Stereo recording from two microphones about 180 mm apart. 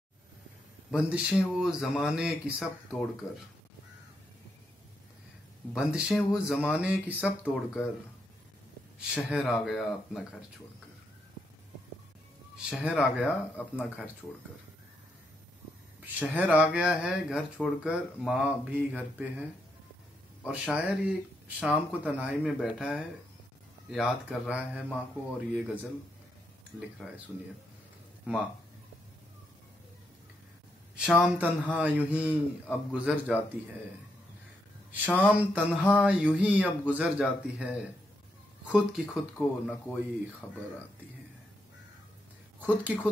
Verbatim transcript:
बंदिशें वो जमाने की सब तोड़कर, बंदिशें वो जमाने की सब तोड़कर, शहर आ गया अपना घर छोड़कर, शहर आ गया अपना घर छोड़कर, शहर आ गया है घर छोड़कर, माँ भी घर पे है और शायर ये शाम को तन्हाई में बैठा है, याद कर रहा है माँ को और ये गजल लिख रहा है। सुनिए। माँ। शाम तन्हा यूं ही अब गुजर जाती है, शाम तन्हा यूं ही अब गुजर जाती है, खुद की खुद को न कोई खबर आती है, खुद की खुद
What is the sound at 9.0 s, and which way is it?
Speech, 5° right (ahead or behind).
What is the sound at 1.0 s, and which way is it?
Speech, 5° right (ahead or behind).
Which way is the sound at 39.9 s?
15° left (ahead or behind).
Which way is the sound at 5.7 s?
5° right (ahead or behind).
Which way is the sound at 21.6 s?
5° right (ahead or behind).